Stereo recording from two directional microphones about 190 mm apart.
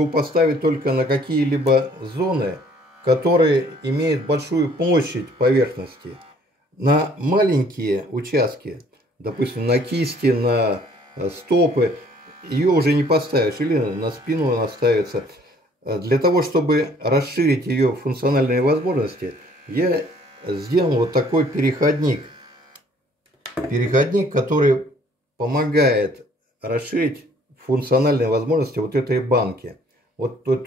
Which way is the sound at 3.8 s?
60° right (ahead or behind).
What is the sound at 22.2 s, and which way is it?
Electric shaver, 25° right (ahead or behind).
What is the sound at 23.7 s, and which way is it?
Speech, 45° right (ahead or behind).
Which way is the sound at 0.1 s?
55° right (ahead or behind).